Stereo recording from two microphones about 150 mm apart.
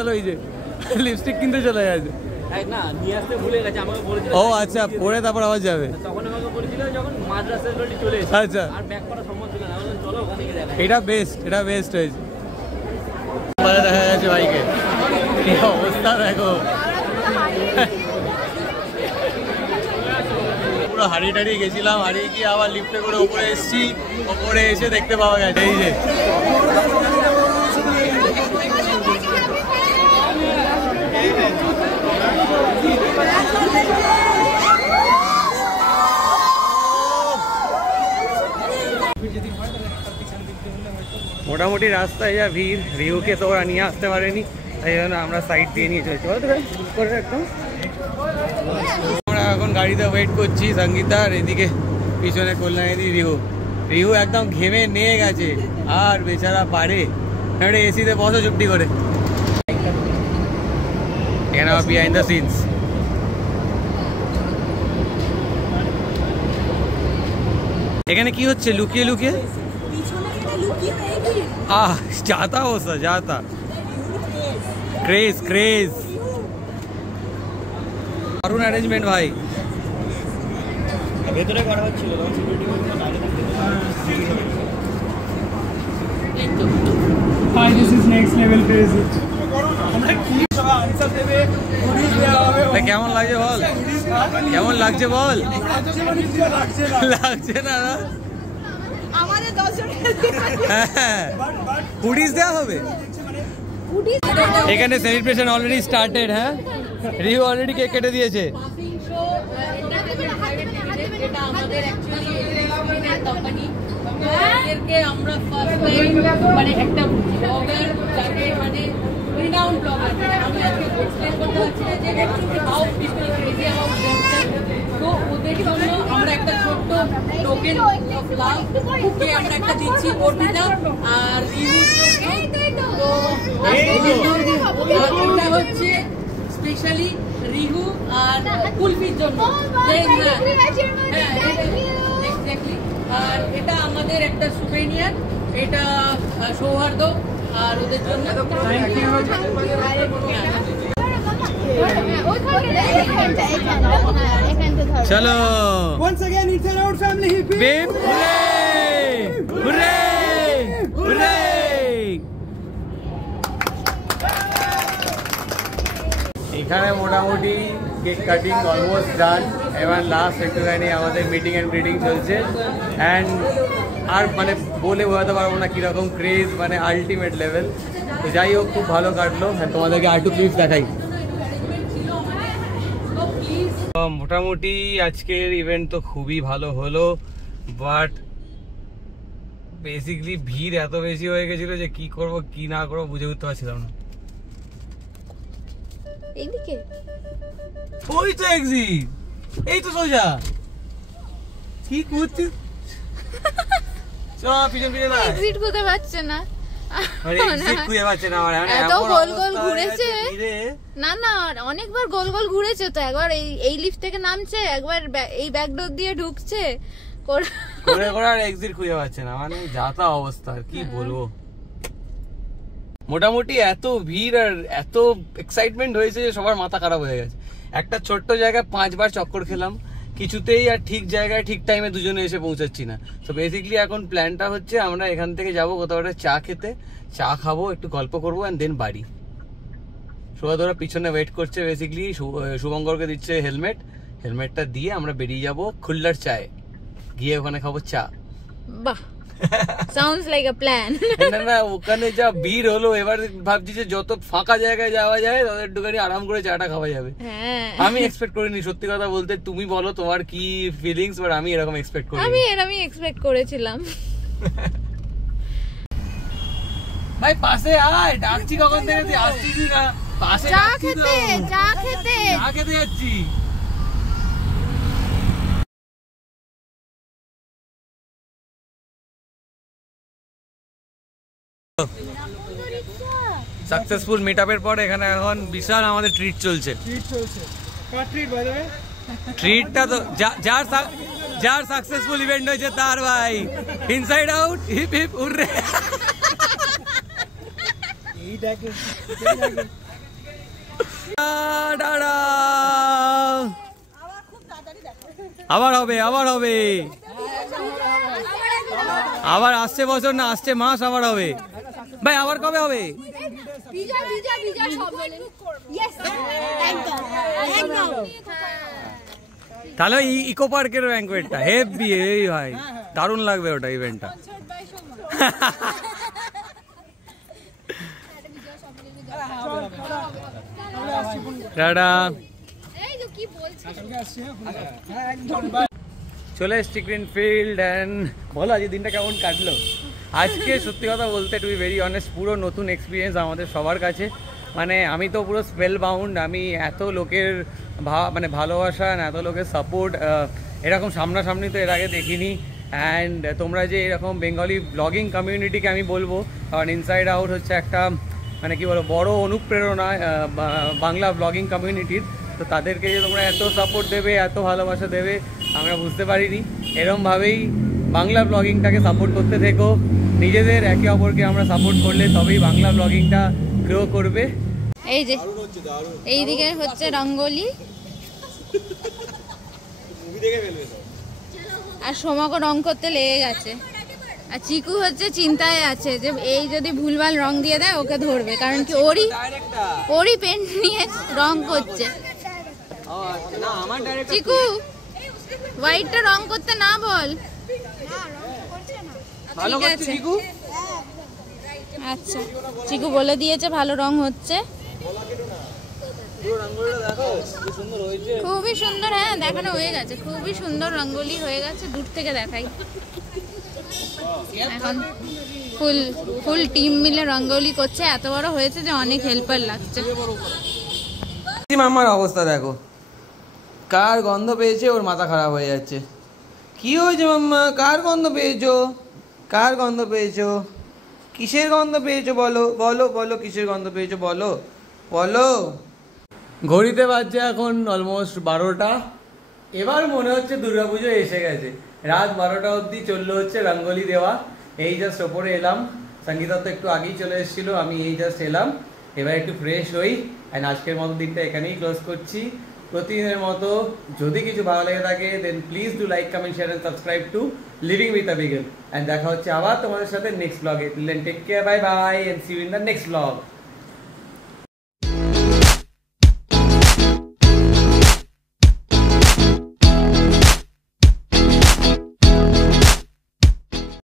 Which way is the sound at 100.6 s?
10° right (ahead or behind).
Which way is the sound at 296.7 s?
50° right (ahead or behind).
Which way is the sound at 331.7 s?
5° right (ahead or behind).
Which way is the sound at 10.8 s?
10° left (ahead or behind).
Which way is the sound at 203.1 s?
15° right (ahead or behind).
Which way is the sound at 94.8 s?
5° right (ahead or behind).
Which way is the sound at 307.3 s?
20° right (ahead or behind).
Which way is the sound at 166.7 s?
20° right (ahead or behind).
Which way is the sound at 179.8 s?
40° right (ahead or behind).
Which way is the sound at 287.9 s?
60° right (ahead or behind).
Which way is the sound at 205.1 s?
5° left (ahead or behind).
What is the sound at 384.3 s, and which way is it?
Speech, 5° right (ahead or behind).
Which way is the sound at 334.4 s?
90° right.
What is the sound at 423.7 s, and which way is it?
A man's voice, centre (ahead or behind).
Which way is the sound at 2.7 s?
15° left (ahead or behind).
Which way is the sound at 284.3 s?
10° left (ahead or behind).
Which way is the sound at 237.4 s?
5° right (ahead or behind).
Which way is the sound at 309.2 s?
5° right (ahead or behind).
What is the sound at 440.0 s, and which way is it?
Speech, 10° right (ahead or behind).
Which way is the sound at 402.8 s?
5° right (ahead or behind).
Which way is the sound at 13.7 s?
5° left (ahead or behind).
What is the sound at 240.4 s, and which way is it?
A woman's voice, centre (ahead or behind).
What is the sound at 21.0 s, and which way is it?
Speech, centre (ahead or behind).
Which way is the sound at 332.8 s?
90° right.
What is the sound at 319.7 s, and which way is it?
A man's voice, 15° right (ahead or behind).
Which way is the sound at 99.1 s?
70° right (ahead or behind).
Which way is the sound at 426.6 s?
Centre (ahead or behind).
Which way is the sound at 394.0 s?
5° right (ahead or behind).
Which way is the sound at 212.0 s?
5° left (ahead or behind).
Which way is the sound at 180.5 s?
65° right (ahead or behind).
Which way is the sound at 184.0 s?
10° right (ahead or behind).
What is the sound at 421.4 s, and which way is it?
A woman's voice, 10° right (ahead or behind).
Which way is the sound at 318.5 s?
90° right.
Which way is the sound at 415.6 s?
5° right (ahead or behind).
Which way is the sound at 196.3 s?
20° right (ahead or behind).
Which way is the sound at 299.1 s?
5° left (ahead or behind).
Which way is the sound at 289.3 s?
5° right (ahead or behind).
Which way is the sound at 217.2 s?
10° right (ahead or behind).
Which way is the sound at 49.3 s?
5° right (ahead or behind).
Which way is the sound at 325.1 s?
10° right (ahead or behind).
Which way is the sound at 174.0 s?
5° right (ahead or behind).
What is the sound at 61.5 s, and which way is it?
Speech, 15° right (ahead or behind).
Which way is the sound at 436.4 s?
Centre (ahead or behind).